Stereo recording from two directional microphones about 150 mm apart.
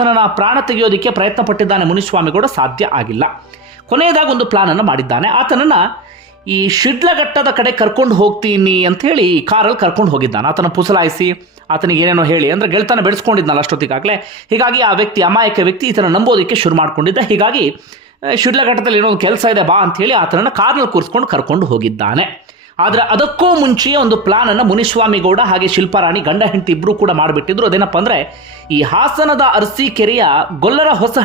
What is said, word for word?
ಅವನನ್ನು ಪ್ರಾಣ ತೆಗೆಯೋದಕ್ಕೆ ಪ್ರಯತ್ನ ಪಟ್ಟಿದ್ದಾನೆ ಮುನಿಸ್ವಾಮಿಗೌಡ, ಸಾಧ್ಯ ಆಗಿಲ್ಲ. ಕೊನೆಯದಾಗಿ ಒಂದು ಪ್ಲಾನನ್ನು ಮಾಡಿದ್ದಾನೆ. ಆತನನ್ನು ಈ ಶಿಡ್ಲಘಟ್ಟದ ಕಡೆ ಕರ್ಕೊಂಡು ಹೋಗ್ತೀನಿ ಅಂಥೇಳಿ ಕಾರಲ್ಲಿ ಕರ್ಕೊಂಡು ಹೋಗಿದ್ದಾನೆ. ಆತನ ಪುಸಲಾಯಿಸಿ ಆತನಿಗೆ ಏನೇನೋ ಹೇಳಿ, ಅಂದರೆ ಗೆಳತನ ಬೆಳೆಸ್ಕೊಂಡಿದ್ನಲ್ಲ ಅಷ್ಟೊತ್ತಿಗಾಗಲೇ. ಹೀಗಾಗಿ ಆ ವ್ಯಕ್ತಿ, ಅಮಾಯಕ ವ್ಯಕ್ತಿ, ಈತನ ನಂಬೋದಕ್ಕೆ ಶುರು ಮಾಡ್ಕೊಂಡಿದ್ದ. ಹೀಗಾಗಿ ಶಿಡ್ಲಘಟ್ಟದಲ್ಲಿ ಏನೋ ಒಂದು ಕೆಲಸ ಇದೆ ಬಾ ಅಂಥೇಳಿ ಆತನನ್ನು ಕಾರ್ನಲ್ಲಿ ಕೂರಿಸ್ಕೊಂಡು ಕರ್ಕೊಂಡು ಹೋಗಿದ್ದಾನೆ. ಆದರೆ ಅದಕ್ಕೂ ಮುಂಚೆಯೇ ಒಂದು ಪ್ಲಾನನ್ನು ಮುನಿಸ್ವಾಮಿಗೌಡ ಹಾಗೆ ಶಿಲ್ಪಾರಾಣಿ ಗಂಡ ಹೆಂಡತಿ ಇಬ್ಬರು ಕೂಡ ಮಾಡಿಬಿಟ್ಟಿದ್ರು. ಅದೇನಪ್ಪ ಅಂದರೆ, ಈ ಹಾಸನದ ಅರಸೀಕೆರೆಯ ಗೊಲ್ಲರ ಹೊಸ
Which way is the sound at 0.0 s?
35° right (ahead or behind).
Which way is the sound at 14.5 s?
25° right (ahead or behind).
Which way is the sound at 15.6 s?
30° right (ahead or behind).